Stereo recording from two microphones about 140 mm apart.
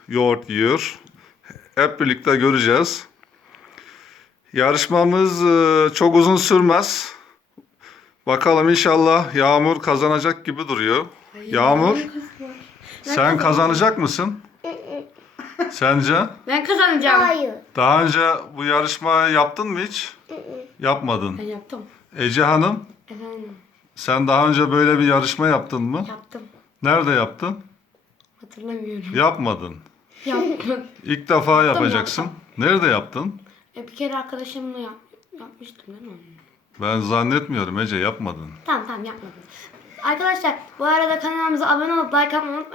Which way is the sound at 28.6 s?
5° right (ahead or behind).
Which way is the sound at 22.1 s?
5° left (ahead or behind).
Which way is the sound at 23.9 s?
Centre (ahead or behind).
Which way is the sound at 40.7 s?
Centre (ahead or behind).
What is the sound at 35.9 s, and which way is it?
Speech, 10° left (ahead or behind).